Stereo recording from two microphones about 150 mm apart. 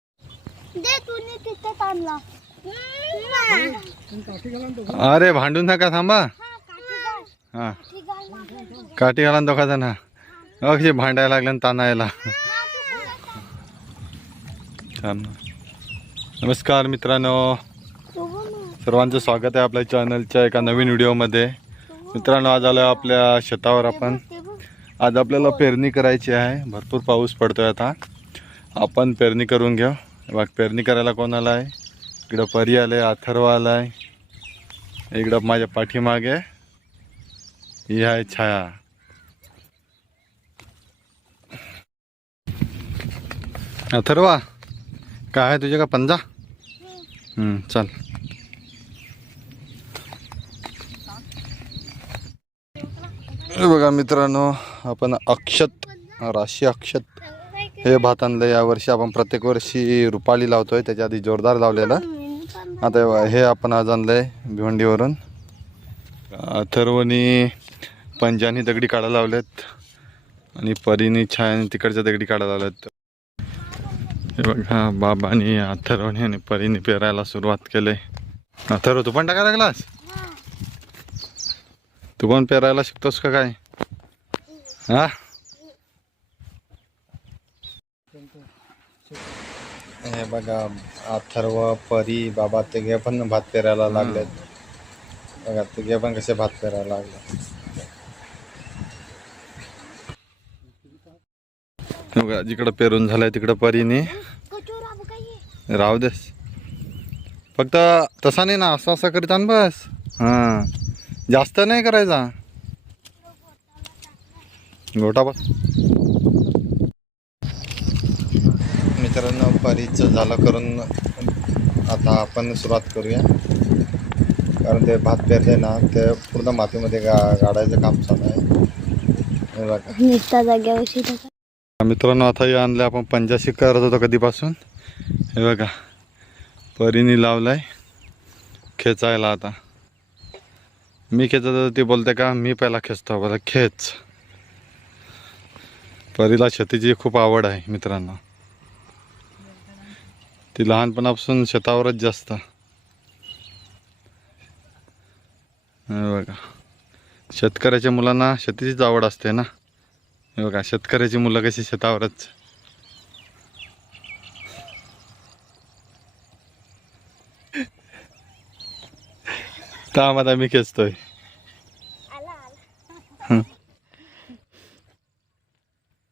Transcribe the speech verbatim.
अरे भांडून नका थांबा. हा काठी घाला दोघा जण. अगदी भांडायला लागलं तानायला. नमस्कार मित्रांनो, सर्वांचं स्वागत आहे आपल्या चॅनलच्या एका नवीन व्हिडिओमध्ये. मित्रांनो, आज आलो आपल्या शेतावर आपण. आज आपल्याला पेरणी करायची आहे. भरपूर पाऊस पडतोय. आता आपण पेरणी करून घेऊ. बघ, पेरणी करायला कोण आला आहे? इकडं परी आले, अथर्व आला आहे. इकडं माझ्या पाठीमागे ही आहे छाया. अथर्वा, काय आहे तुझे का पंजा? हम्म चल. बघा मित्रांनो, आपण अक्षत राशी अक्षत हे भात आणलं. यावर्षी आपण प्रत्येक वर्षी रुपाली लावतोय, त्याच्या आधी जोरदार लावलेलं. आता हे आपण आज आणलंय भिवंडीवरून. अथर्वनी पंजानी दगडी काढायला लावलेत आणि परीनी छायाने तिकडच्या दगडी काढायला लावलेत. हे बघा, बाबांनी अथर्वने आणि परीने पेरायला सुरुवात केली. अथर्व, तू पण टाकायला लागलास? तू पण पेरायला शिकतोस का काय? हा हे बघा, अथर्व, परी, बाबा तिघे पण भात पेरायला लागलेत. बघा तिघे पण कसे भात पेरायला लागले. बघा, जिकडं पेरून झालंय तिकडं परीने राहू देस. फक्त तसा नाही ना, असं असं करीत आण बस. हा जास्त नाही करायचा. गोटा बस. मित्रांनो, परीचं झालं करून आता आपण सुरुवात करूया. कारण ते भात पेरले ना, ते पूर्ण मातीमध्ये गा गाडायचं काम चालू आहे. मित्रांनो, आता हे आणलं आपण. पंजाशी करत होतो कधीपासून. हे बघा, परीने लावलाय खेचायला. आता मी खेचत होतो, ती बोलते का मी पहिला खेचतो. बोला खेच. परीला शेतीची खूप आवड आहे मित्रांनो. ती लहानपणापासून शेतावरच जास्त. बघा, शेतकऱ्याच्या मुलांना शेतीचीच आवड असते ना. हे बघा, शेतकऱ्याची मुलं कशी शेतावरच. थांब, आता मी खेचतोय.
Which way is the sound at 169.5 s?
15° left (ahead or behind).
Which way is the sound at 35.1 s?
5° left (ahead or behind).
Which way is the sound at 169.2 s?
Centre (ahead or behind).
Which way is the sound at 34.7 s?
10° right (ahead or behind).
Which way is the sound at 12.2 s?
25° left (ahead or behind).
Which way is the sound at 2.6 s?
35° left (ahead or behind).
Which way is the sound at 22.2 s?
5° left (ahead or behind).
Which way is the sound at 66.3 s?
5° right (ahead or behind).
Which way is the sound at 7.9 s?
25° left (ahead or behind).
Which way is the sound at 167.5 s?
Centre (ahead or behind).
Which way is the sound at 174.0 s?
15° right (ahead or behind).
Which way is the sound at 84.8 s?
5° left (ahead or behind).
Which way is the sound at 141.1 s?
Centre (ahead or behind).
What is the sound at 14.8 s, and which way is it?
Pour, centre (ahead or behind).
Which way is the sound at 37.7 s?
5° right (ahead or behind).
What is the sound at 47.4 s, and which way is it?
Speech, centre (ahead or behind).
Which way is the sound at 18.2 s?
35° left (ahead or behind).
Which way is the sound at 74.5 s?
5° left (ahead or behind).